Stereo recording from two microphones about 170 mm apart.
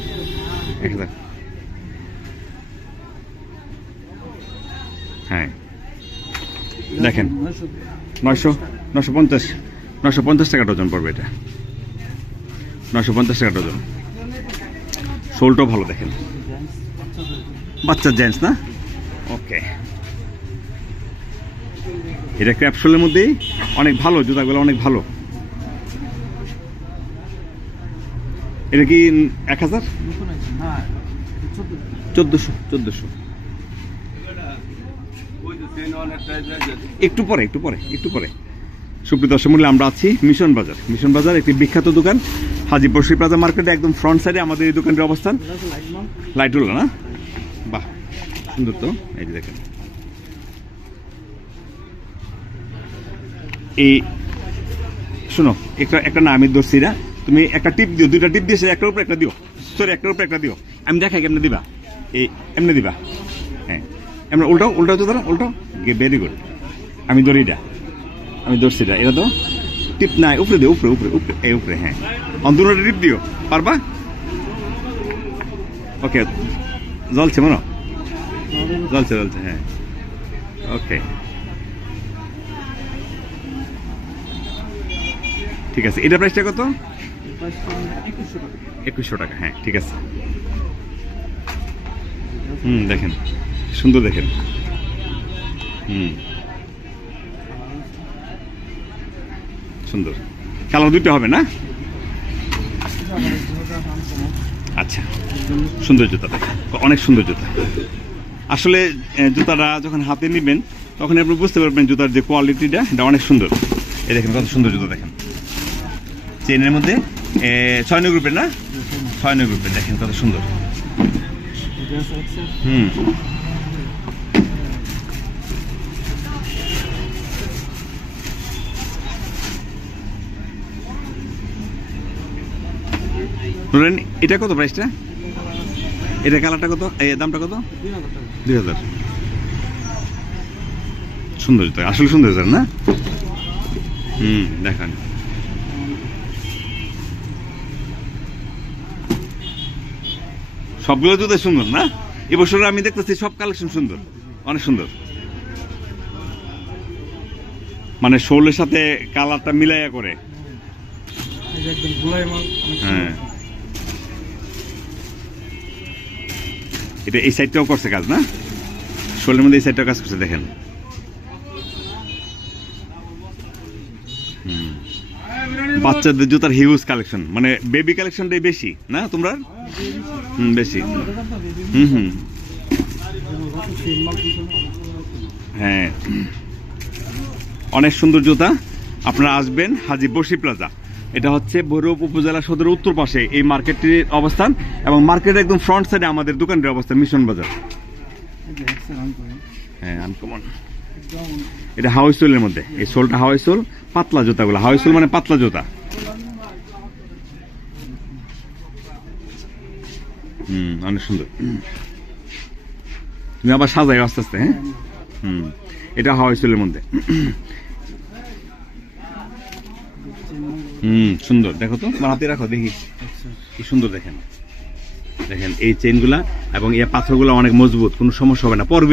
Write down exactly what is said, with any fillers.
হ্যাঁ দেখেন নয়শো নয়শো পঞ্চাশ নয়শো পঞ্চাশ টাকা ডজন পড়বে এটা, নয়শো পঞ্চাশ টাকা ডজন। শোলটাও ভালো দেখেন, বাচ্চার জেন্টস না? ওকে, এটা ক্র্যাপশোলের মধ্যেই অনেক ভালো, জুতাগুলো অনেক ভালো। এটা কি এক হাজার চোদ্দশো চোদ্দশো একটু পরে একটু পরে একটু পরে সুপ্রিয় দর্শক মূল্যে আমরা আছি মিশন বাজার। মিশন বাজার একটি বিখ্যাত দোকান, হাজিপুর শ্রী প্লাজা মার্কেটে একদম ফ্রন্ট সাইডে আমাদের এই দোকানটির অবস্থান। লাইটুলা না? বাহ সুন্দর তো, এই যে দেখেন এই শোনো একটা একটা না আমি ধরছি না, তুমি একটা টিপ দিও, দুইটা টিপ দিয়ে একটার উপরে একটা দিও, সরি একটার উপরে একটা দিও, আমি দেখাই কেমনে দিবা, এই এমনি দিবা, হ্যাঁ এমনি উল্টাও উল্টাও তো ধরো উল্টাও, ভেরি গুড। আমি ধরি এটা, আমি ধরছি এটা, এটা তো টিপ নাই, উপরে দিও উপরে উপরে উপরে এই উপরে, হ্যাঁ অন্তরটা টিপ দিও, পারবা? ওকে জ্বলছে মনে জ্বলছে জ্বলছে হ্যাঁ ওকে ঠিক আছে। এটা প্রাইসটা কত? একুশশো টাকা, হ্যাঁ ঠিক আছে। হুম দেখেন সুন্দর দেখেন, হুম সুন্দর, কালার দুইটা হবে না? আচ্ছা সুন্দর জুতা দেখেন, অনেক সুন্দর জুতা। আসলে জুতাটা যখন হাতে নেবেন তখন আপনি বুঝতে পারবেন জুতার যে কোয়ালিটিটা এটা অনেক সুন্দর। এই দেখেন কত সুন্দর জুতা দেখেন, চেনের মধ্যে ছয় নয় গ্রুপের না, ছয় নয় গ্রুপের দেখেন কত সুন্দর। হুম এটা কত প্রাইসটা? এটা কালারটা কত, এই দামটা কত? দুই হাজার। সুন্দর জুতা, আসলে সুন্দর জুতা না? হুম দেখান সবগুলো জুতাই সুন্দর না? এবছর আমি দেখতেছি সব কালেকশন সুন্দর, অনেক সুন্দর, মানে শোলের সাথে কালারটা মিলাইয়া করে। হ্যাঁ এটা এই সাইডটাও করছে কাজ না, শোলের মধ্যে এই সাইডটাও কাজ করছে দেখেন। বাচ্চাদের জুতার হিউজ কালেকশন, মানে বেবি কালেকশনটাই বেশি না তোমরা? হুম বেশি, হুম হুম হ্যাঁ অনেক সুন্দর জুতা। আপনারা আসবেন হাজি বসি প্লাজা, এটা হচ্ছে ভৈরব উপজেলা সদরের উত্তর পাশে এই মার্কেটটির অবস্থান, এবং মার্কেটের একদম ফ্রন্ট সাইডে আমাদের দোকানটির অবস্থান মিশন বাজার। হ্যাঁ আনকমন, এটা হাওয়াই সোলের মধ্যে, এই সোলটা হাওয়াই সোল, পাতলা জুতাগুলো হাওয়াই সোল মানে পাতলা জুতা। হুম অনেক সুন্দর, তুমি আবার সাজাই আস্তে আস্তে। হ্যাঁ হুম এটা হাওয়াই সোলের মধ্যে, হুম সুন্দর দেখো তো, হাতে রাখো দেখি কি সুন্দর দেখেন, দেখেন এই চেনগুলা এবং এই পাথরগুলো অনেক মজবুত, কোনো সমস্যা হবে না। পরবে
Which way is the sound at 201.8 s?
15° left (ahead or behind).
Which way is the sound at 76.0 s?
10° right (ahead or behind).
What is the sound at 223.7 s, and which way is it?
Speech, 5° left (ahead or behind).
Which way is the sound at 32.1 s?
15° left (ahead or behind).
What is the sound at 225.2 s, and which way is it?
A man's voice, centre (ahead or behind).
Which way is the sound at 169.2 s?
10° left (ahead or behind).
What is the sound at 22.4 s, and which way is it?
A man's voice, 10° left (ahead or behind).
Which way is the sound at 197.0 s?
20° left (ahead or behind).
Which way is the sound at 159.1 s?
15° left (ahead or behind).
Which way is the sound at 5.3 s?
10° left (ahead or behind).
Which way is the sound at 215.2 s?
15° left (ahead or behind).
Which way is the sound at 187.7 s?
10° right (ahead or behind).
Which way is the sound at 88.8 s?
10° left (ahead or behind).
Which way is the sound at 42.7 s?
10° right (ahead or behind).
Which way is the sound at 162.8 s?
10° left (ahead or behind).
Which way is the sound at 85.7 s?
10° left (ahead or behind).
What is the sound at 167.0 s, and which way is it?
Speech, 10° right (ahead or behind).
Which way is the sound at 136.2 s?
20° left (ahead or behind).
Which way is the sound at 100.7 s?
5° right (ahead or behind).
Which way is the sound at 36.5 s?
Centre (ahead or behind).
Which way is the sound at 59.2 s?
35° right (ahead or behind).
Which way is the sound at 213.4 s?
15° right (ahead or behind).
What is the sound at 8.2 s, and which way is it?
A man's voice, 15° left (ahead or behind).